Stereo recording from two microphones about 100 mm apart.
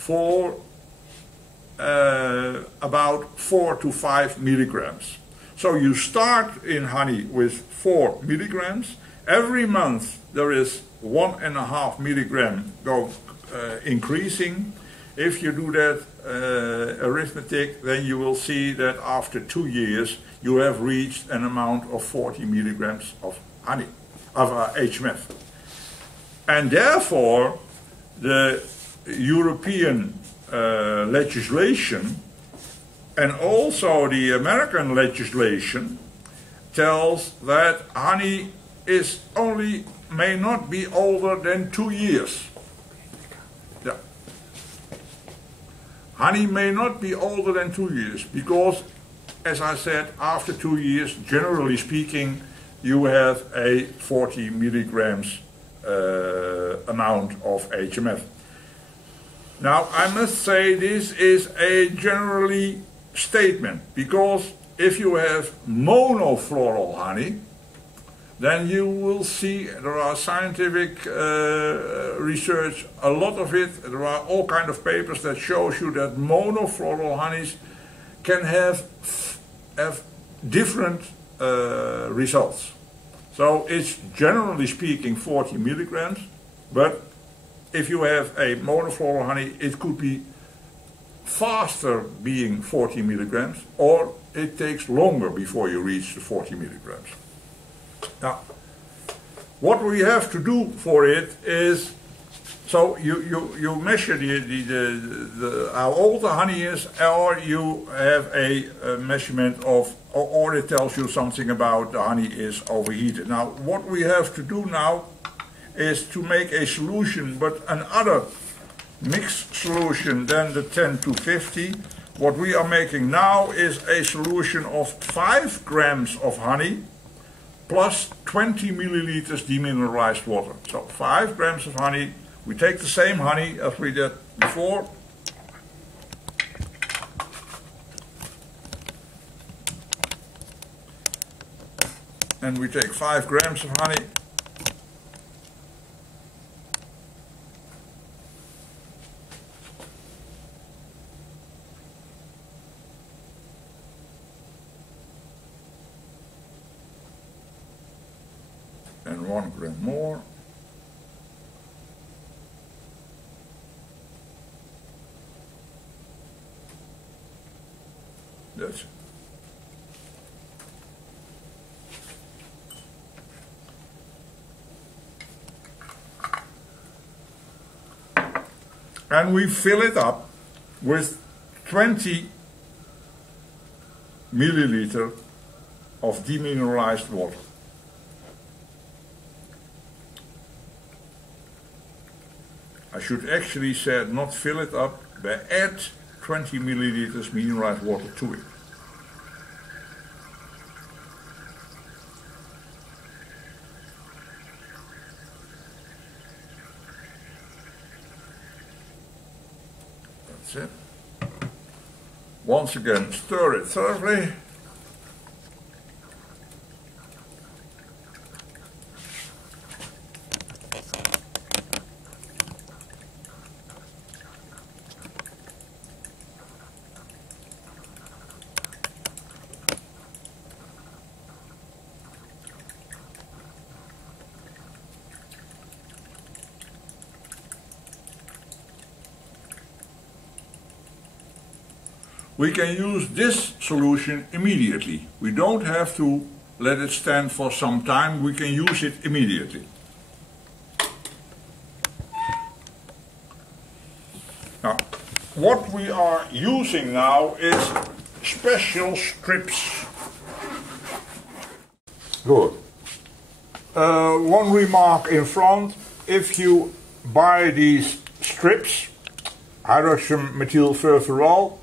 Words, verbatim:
for uh, about four to five milligrams. So you start in honey with four milligrams. Every month there is one and a half milligram go uh, increasing. If you do that uh, arithmetic, then you will see that after two years you have reached an amount of forty milligrams of honey, of uh, H M F. And therefore the European uh, legislation and also the American legislation tells that honey is only may not be older than two years. Yeah. Honey may not be older than two years because, as I said, after two years, generally speaking, you have a forty milligrams uh, amount of H M F. Now, I must say this is a generally statement, because if you have monofloral honey, then you will see there are scientific uh, research, a lot of it. There are all kinds of papers that shows you that monofloral honeys can have, have different uh, results. So it's generally speaking forty milligrams, but if you have a monofloral honey, it could be faster being forty milligrams, or it takes longer before you reach the forty milligrams. Now, what we have to do for it is, so you, you, you measure the, the, the, the, how old the honey is, or you have a, a measurement of, or, or it tells you something about the honey is overheated. Now, what we have to do now is to make a solution, but another mixed solution than the ten to fifty. What we are making now is a solution of five grams of honey plus twenty milliliters demineralized water. So five grams of honey. We take the same honey as we did before. And we take five grams of honey. And one gram more. That's it. And we fill it up with twenty milliliters of demineralized water. I should actually say not fill it up, but add twenty milliliters mineralized water to it. That's it. Once again, stir it thoroughly. We can use this solution immediately. We don't have to let it stand for some time. We can use it immediately. Now, what we are using now is special strips. Good. Uh, one remark in front. If you buy these strips, hydrogen methyl furfural,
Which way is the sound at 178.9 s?
5° right (ahead or behind).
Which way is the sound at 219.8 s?
Centre (ahead or behind).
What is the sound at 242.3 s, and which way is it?
Speech, centre (ahead or behind).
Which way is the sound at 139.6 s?
5° right (ahead or behind).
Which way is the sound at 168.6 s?
Centre (ahead or behind).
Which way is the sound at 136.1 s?
Centre (ahead or behind).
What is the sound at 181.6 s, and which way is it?
Speech, centre (ahead or behind).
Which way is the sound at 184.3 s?
Centre (ahead or behind).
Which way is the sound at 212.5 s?
Centre (ahead or behind).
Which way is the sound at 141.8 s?
Centre (ahead or behind).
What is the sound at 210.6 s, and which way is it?
Speech, centre (ahead or behind).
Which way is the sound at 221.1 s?
15° right (ahead or behind).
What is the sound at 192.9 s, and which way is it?
Speech, centre (ahead or behind).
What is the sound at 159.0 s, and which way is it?
Speech, 5° left (ahead or behind).